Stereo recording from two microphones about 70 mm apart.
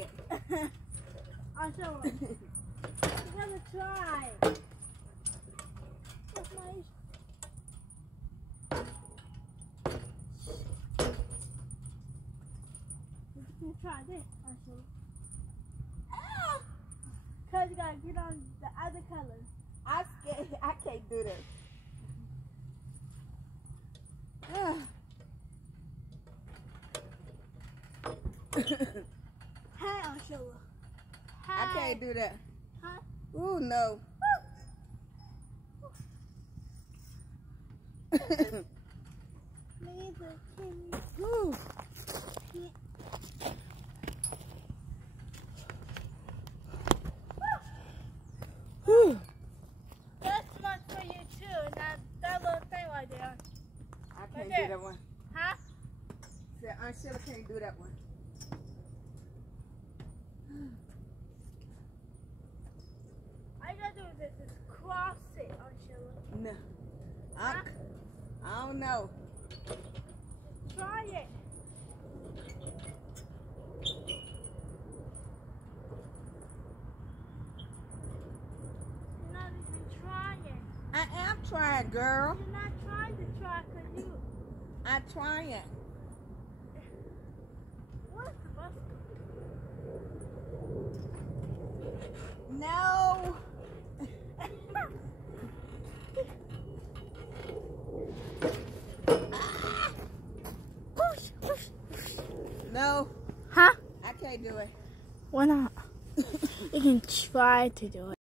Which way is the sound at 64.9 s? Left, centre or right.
Centre.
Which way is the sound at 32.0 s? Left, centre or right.
Left.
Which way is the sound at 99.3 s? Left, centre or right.
Left.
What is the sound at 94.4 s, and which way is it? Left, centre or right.
Dog, centre.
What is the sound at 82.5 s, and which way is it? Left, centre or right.
Vehicle, centre.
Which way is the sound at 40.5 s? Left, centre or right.
Right.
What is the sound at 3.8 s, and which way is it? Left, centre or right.
Speech, left.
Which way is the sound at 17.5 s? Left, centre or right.
Left.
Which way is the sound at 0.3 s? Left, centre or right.
Left.